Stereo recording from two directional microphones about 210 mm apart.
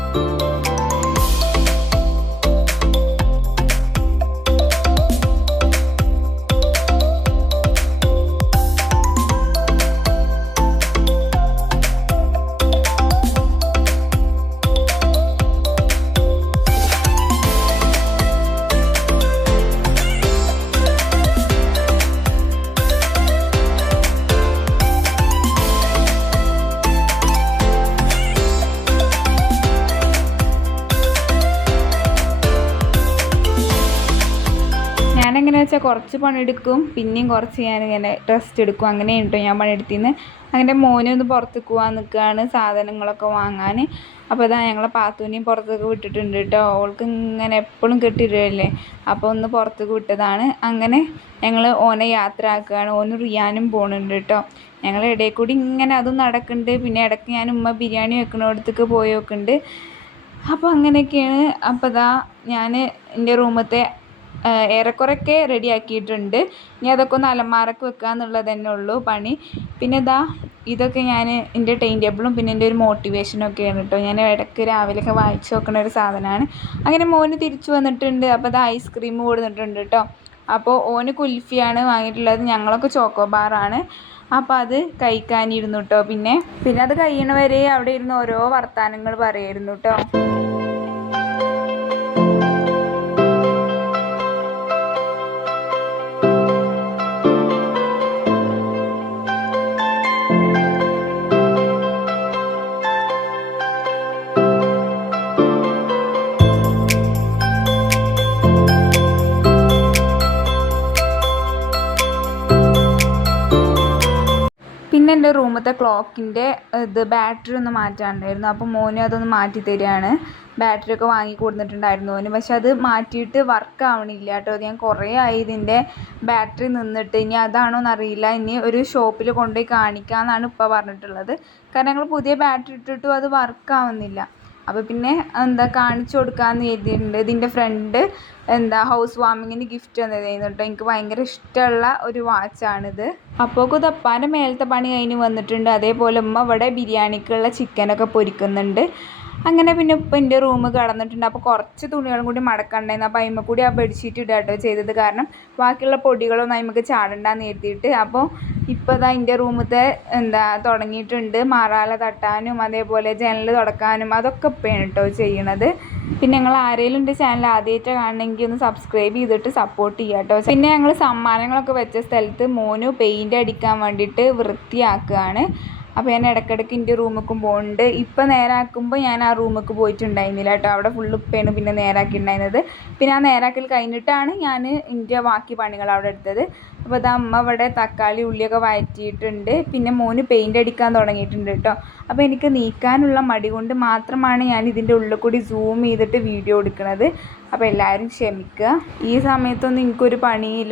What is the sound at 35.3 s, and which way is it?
A woman's voice, 30° left (ahead or behind).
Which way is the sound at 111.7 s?
Centre (ahead or behind).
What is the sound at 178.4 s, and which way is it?
A woman's voice, 15° left (ahead or behind).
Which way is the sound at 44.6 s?
25° left (ahead or behind).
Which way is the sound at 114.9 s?
25° left (ahead or behind).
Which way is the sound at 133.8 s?
15° left (ahead or behind).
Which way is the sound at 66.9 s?
20° left (ahead or behind).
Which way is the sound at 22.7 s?
Centre (ahead or behind).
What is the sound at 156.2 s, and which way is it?
A woman's voice, 15° left (ahead or behind).